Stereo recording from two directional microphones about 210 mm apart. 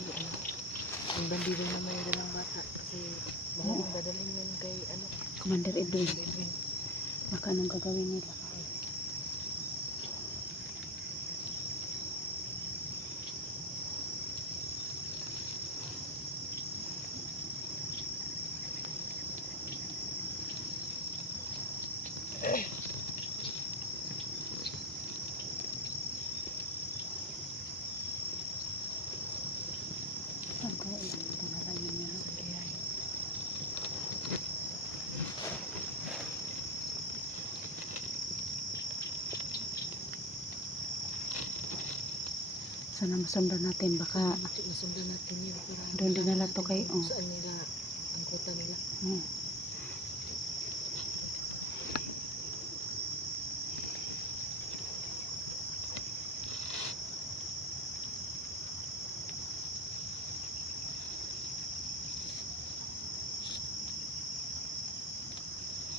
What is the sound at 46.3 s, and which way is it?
Cricket, centre (ahead or behind).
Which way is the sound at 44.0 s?
20° left (ahead or behind).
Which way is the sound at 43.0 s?
15° left (ahead or behind).